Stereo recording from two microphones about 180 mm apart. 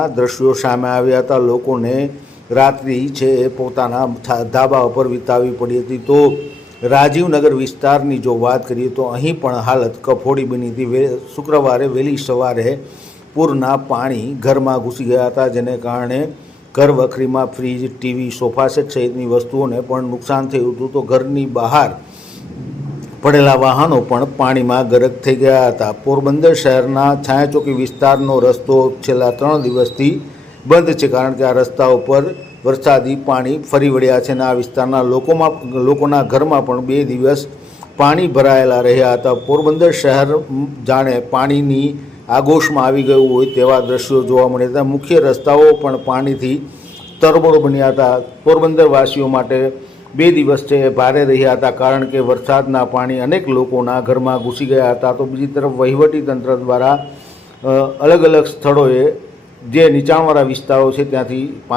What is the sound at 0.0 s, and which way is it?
A man's voice, centre (ahead or behind).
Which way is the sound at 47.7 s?
15° left (ahead or behind).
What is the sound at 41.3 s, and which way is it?
A man's voice, 5° left (ahead or behind).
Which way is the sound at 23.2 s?
5° left (ahead or behind).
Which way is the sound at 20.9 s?
Centre (ahead or behind).